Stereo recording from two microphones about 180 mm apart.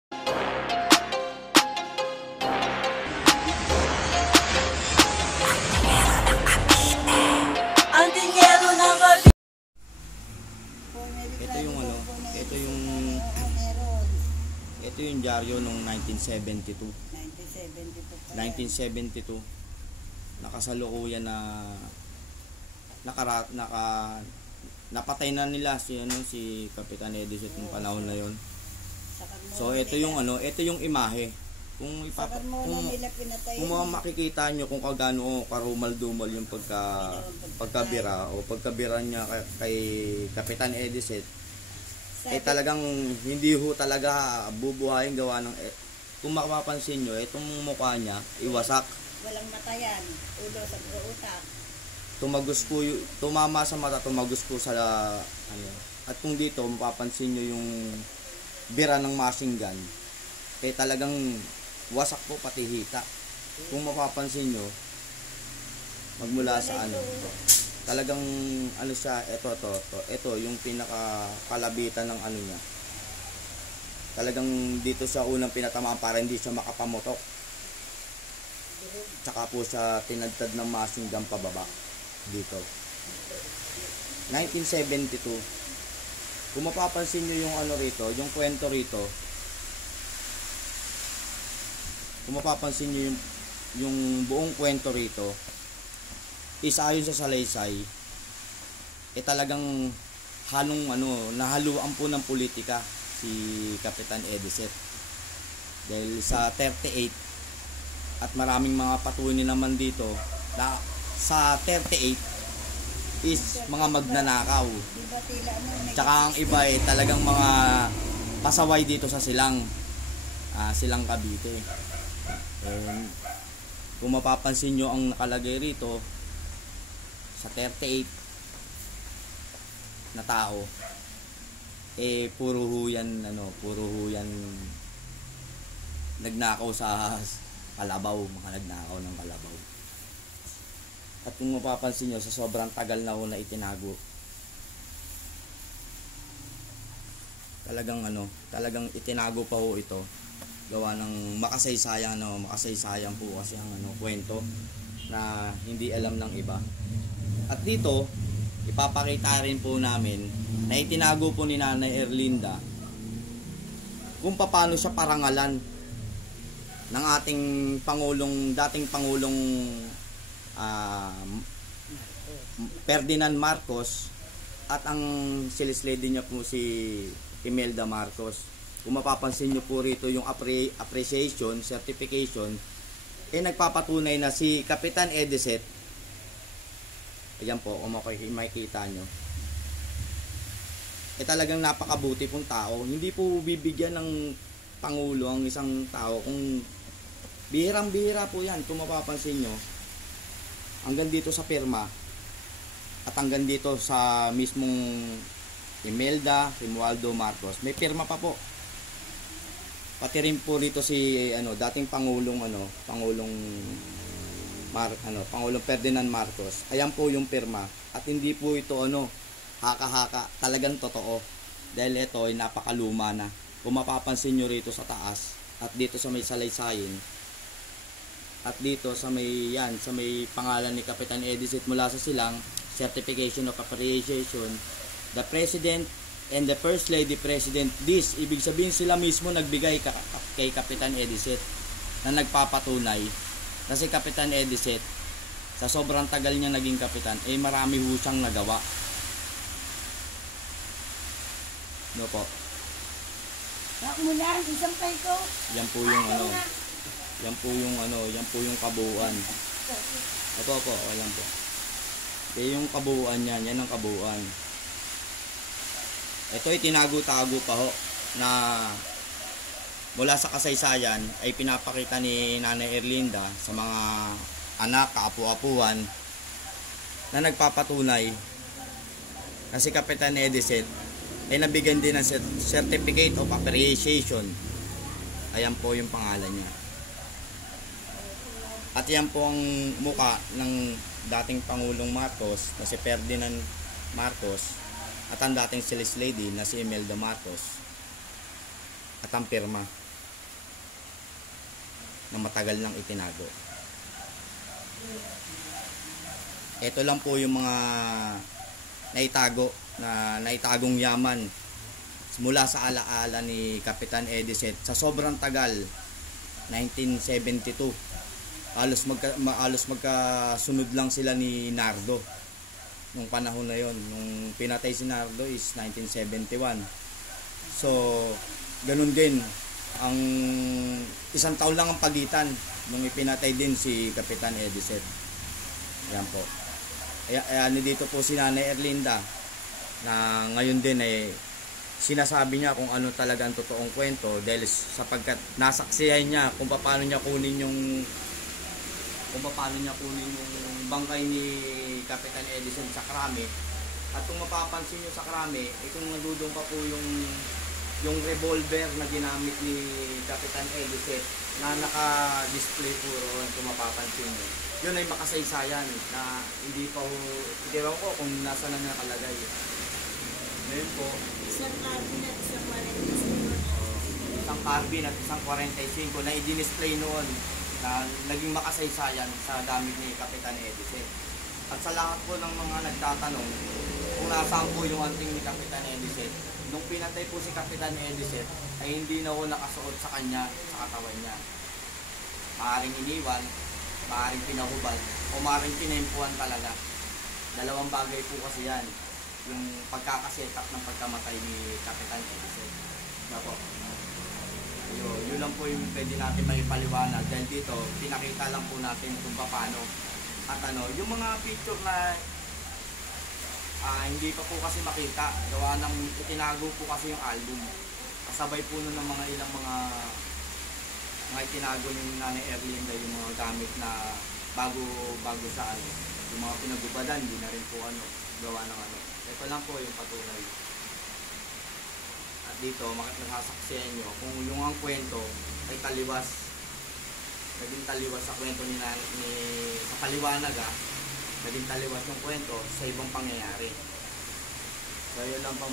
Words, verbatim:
Ito yung ano, ito yung ito yung dyaryo nung nineteen seventy-two. nineteen seventy-two. Nakasalukuyan na naka naka napatay na nila si ano si Kapitan Edison nung panahon na yon. So ito yung ano, ito yung imahe. Kung ipapa kung, kung makikita nyo kung kagano karumal-dumal yung pagka pagkabira o pagkabira niya kay, kay Kapitan Edison, eh talagang hindi ho talaga bubuhayin gawa ng eh, kung mapapansin nyo, itong mukha niya iwasak, walang mata yan, ulo sa utak, tumagos po, tumama sa mata, tumagos po sa ano. At kung dito mapapansin nyo yung bira ng machine gun, eh talagang wasak po pati hita. Kung mapapansin nyo, magmula sa ano, talagang ano siya, eto to, to, eto yung pinaka kalabitan ng ano niya. Talagang dito siya unang pinatamaan para hindi siya makapamotok. Tsaka po siya tinadtad ng machine gun pababa dito. nineteen seventy-two. Kung mapapansin nyo yung ano rito, yung kwento rito, kung mapapansin nyo yung, yung buong kwento rito, isa ayon sa salaysay, eh talagang halong ano, nahaluan po ng politika si Kapitan Edison. Dahil sa thirty-eight, at maraming mga patuloy naman dito, na sa thirty-eight is mga magnanakaw. Tsaka ang iba eh talagang mga pasaway dito sa silang, uh, silang Cavite. Um, kung mapapansin nyo ang nakalagay rito sa thirty-eight na tao, eh puro huyan ano, puro huyan nagnakaw sa kalabaw, mga nagnakaw ng kalabaw. At kung mapapansin nyo, sa sobrang tagal na ho na itinago, talagang ano, talagang itinago pa ho ito. Gawa ng makasaysayang no, makasaysayang po kasi ang ano kwento na hindi alam ng iba. At dito ipapakita rin po namin na itinago po ni Nanay Erlinda kung paano siya parangalan ng ating pangulong, dating pangulong uh, Ferdinand Marcos, at ang silislady niya po si Imelda Marcos. Kung mapapansin nyo po rito yung appre appreciation, certification, eh nagpapatunay na si Kapitan Edison, ayan po, kung makikita nyo, eh talagang napakabuti pong tao. Hindi po bibigyan ng Pangulo ang isang tao kung bihirang-bihira po yan. Kung mapapansin nyo, hanggang dito sa pirma, at hanggang dito sa mismong Imelda Romualdo Marcos, may pirma pa po. Pati rin po rito si ano dating pangulong ano, pangulong Mar ano, Pangulong Ferdinand Marcos. Ayan po yung pirma. At hindi po ito ano, haka-haka, talagang totoo. Dahil ito ay napakaluma na. Kung mapapansin nyo rito sa taas at dito sa may salaysayin, At dito sa may yan, sa may pangalan ni Kapitan Edisit mula sa Silang, Certification of Appreciation, the President and the First Lady President this, ibig sabihin sila mismo nagbigay ka, kay Kapitan Edisit na nagpapatunay na si Kapitan Edisit sa sobrang tagal niya naging kapitan eh marami ho siyang nagawa. No po. Mula isang pay ko. Yan po yung ano. Yan po yung ano, yan po yung kabuuan. Opo po, walang po. Eh yung kabuuan niyan, yan ang kabuuan. Ito ay tinago-tago pa ho na mula sa kasaysayan ay pinapakita ni Nanay Erlinda sa mga anak, kaapu-apuan na nagpapatunay na si Kapitan Edisit ay nabigyan din ng Certificate of Appreciation. Ayan po yung pangalan niya. At yan po ang muka ng dating Pangulong Marcos na si Ferdinand Marcos at ang dating First Lady na si Imelda Marcos at ang pirma na matagal nang itinago. Ito lang po yung mga naitago na naitagong yaman mula sa alaala ni Kapitan Edisit sa sobrang tagal, nineteen seventy-two. Alos magka, alos magkasunod lang sila ni Nardo nung panahon na yon. Nung pinatay si Nardo is nineteen seventy-one. So ganun din ang isang taon lang ang pagitan nung ipinatay din si Kapitan Edisit. Yan po. Kaya dito po si Nanay Erlinda na ngayon din ay sinasabi niya kung ano talaga ang totoong kwento dahil sapagkat nasaksihan niya kung paano niya kunin yung kung paano niya kunin yung bangkay ni Kapitan Edisit sa Krame. At kung mapapansin niyo sa Krame, eh kung nandudong pa po yung yung revolver na ginamit ni Kapitan Edisit na naka-display po roon, kung mapapansin niyo. Yun ay makasaysayan na hindi pa ho, hindi raw ko kung nasa na nakalagay. Ngayon po, isang carbine at isang forty-five. Uh, isang carbine at isang forty-five na i-display noon na naging makasaysayan sa damit ni Kapitan Edisit. At sa lahat po ng mga nagtatanong kung nasaan po yung anting ni Kapitan Edisit, nung pinatay po si Kapitan Edisit ay hindi na po nakasuot sa kanya, sa katawan niya. Maaaring iniwan, maaaring pinahubad, o maaaring pinempuan talaga. Dalawang bagay po kasi yan, yung pagkakasetup ng pagkamatay ni Kapitan Edisit. Na po. So, yun lang po yung pwede natin maipaliwanag dahil dito pinakita lang po natin kung paano at ano, yung mga picture na uh, hindi pa po kasi makita, gawa ng itinago po kasi yung album kasabay po nun ng mga ilang mga mga itinago ni Nanay Erlinda, yung mga gamit na bago bago sa ano, yung mga pinagubadan, hindi na rin po ano, gawa ng ano. Ito lang po yung patunay. At dito, makakasaksihan nyo kung yung ang kwento ay taliwas. Naging taliwas sa kwento ni, ni sa paliwanag ah. Naging taliwas yung kwento sa ibang pangyayari. So yun lang po.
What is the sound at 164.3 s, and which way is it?
Speech, 25° left (ahead or behind).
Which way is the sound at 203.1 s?
25° left (ahead or behind).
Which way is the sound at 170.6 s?
20° left (ahead or behind).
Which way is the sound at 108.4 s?
35° left (ahead or behind).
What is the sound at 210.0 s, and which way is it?
Speech, 35° left (ahead or behind).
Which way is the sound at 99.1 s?
30° left (ahead or behind).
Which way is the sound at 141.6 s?
25° left (ahead or behind).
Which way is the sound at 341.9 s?
75° left (ahead or behind).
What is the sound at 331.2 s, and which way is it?
A man's voice, 55° left (ahead or behind).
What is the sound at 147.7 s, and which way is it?
Speech, 45° left (ahead or behind).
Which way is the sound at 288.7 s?
50° left (ahead or behind).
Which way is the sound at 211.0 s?
25° left (ahead or behind).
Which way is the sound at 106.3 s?
35° left (ahead or behind).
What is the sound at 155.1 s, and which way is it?
Speech, 25° left (ahead or behind).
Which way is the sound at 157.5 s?
25° left (ahead or behind).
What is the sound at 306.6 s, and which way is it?
Speech, 55° left (ahead or behind).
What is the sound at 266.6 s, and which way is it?
Speech, 35° left (ahead or behind).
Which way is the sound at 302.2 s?
50° left (ahead or behind).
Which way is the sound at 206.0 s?
25° left (ahead or behind).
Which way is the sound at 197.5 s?
25° left (ahead or behind).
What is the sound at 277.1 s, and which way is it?
Speech, 65° left (ahead or behind).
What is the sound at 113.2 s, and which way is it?
Speech, 30° left (ahead or behind).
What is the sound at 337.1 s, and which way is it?
Speech, 55° left (ahead or behind).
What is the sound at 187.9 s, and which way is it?
Speech, 20° left (ahead or behind).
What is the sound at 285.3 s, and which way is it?
Speech, 65° left (ahead or behind).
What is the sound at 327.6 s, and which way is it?
Speech, 55° left (ahead or behind).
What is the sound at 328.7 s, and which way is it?
A man's voice, 55° left (ahead or behind).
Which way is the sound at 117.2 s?
30° left (ahead or behind).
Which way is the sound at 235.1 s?
30° left (ahead or behind).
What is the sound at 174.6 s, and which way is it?
Speech, 20° left (ahead or behind).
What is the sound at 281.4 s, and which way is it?
Speech, 65° left (ahead or behind).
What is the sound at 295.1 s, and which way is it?
Speech, 50° left (ahead or behind).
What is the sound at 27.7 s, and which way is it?
Speech, 35° left (ahead or behind).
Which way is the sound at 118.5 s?
30° left (ahead or behind).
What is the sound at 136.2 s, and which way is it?
Speech, 30° left (ahead or behind).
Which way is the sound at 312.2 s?
50° left (ahead or behind).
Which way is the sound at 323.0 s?
55° left (ahead or behind).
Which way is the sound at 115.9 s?
30° left (ahead or behind).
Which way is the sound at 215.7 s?
20° left (ahead or behind).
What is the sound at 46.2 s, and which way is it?
Speech, 30° left (ahead or behind).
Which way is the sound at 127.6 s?
30° left (ahead or behind).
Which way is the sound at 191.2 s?
20° left (ahead or behind).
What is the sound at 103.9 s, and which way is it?
Speech, 30° left (ahead or behind).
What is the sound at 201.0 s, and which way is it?
Speech, 25° left (ahead or behind).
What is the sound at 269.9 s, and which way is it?
Speech, 35° left (ahead or behind).